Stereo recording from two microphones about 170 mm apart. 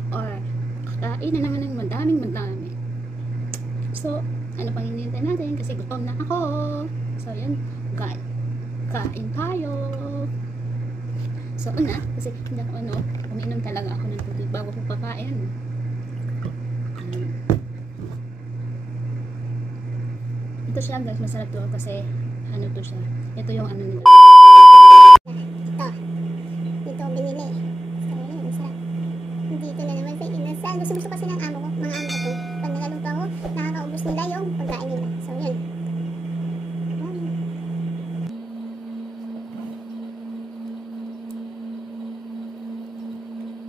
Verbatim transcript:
or kakain na naman ng madaming madami. So, ano pang hinihintay natin? Kasi gutom na ako. So, yan. Kain. Kain tayo. So, una, kasi hindi ako ano, umiinom talaga ako ng tubig bago ko kakain. Um, ito siya guys, masarap to kasi ano to siya. Ito yung ano nila. Ito. Ito binili. So, yun, masarap. Dito na naman sa inasal. Gusto-gusto kasi ng amo ko. Mga amo ko. Pag nagaluto ako, nakakaubos nila yung pagkain nila. So, yun.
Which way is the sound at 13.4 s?
15° left (ahead or behind).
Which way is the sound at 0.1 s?
10° left (ahead or behind).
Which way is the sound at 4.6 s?
15° left (ahead or behind).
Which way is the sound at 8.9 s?
15° left (ahead or behind).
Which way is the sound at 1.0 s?
15° left (ahead or behind).